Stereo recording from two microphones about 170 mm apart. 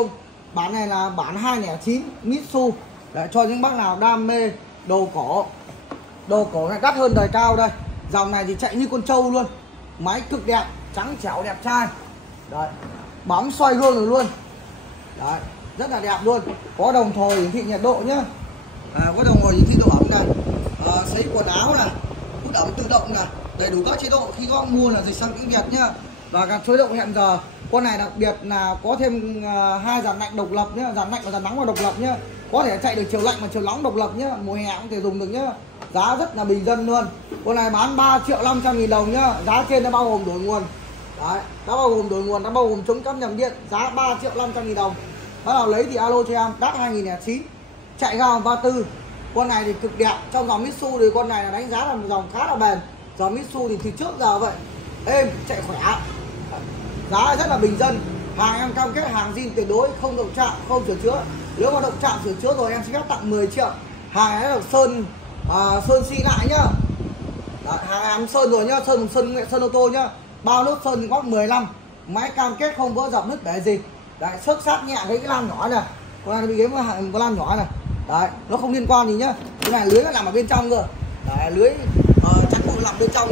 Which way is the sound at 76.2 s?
40° left (ahead or behind).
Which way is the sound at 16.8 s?
40° left (ahead or behind).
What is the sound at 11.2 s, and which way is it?
Speech, 15° left (ahead or behind).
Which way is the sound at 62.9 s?
50° left (ahead or behind).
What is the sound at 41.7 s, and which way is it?
A woman's voice, 40° left (ahead or behind).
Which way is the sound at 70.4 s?
45° left (ahead or behind).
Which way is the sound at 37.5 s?
50° left (ahead or behind).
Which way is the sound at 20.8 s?
50° left (ahead or behind).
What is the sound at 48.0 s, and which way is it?
A woman's voice, 35° left (ahead or behind).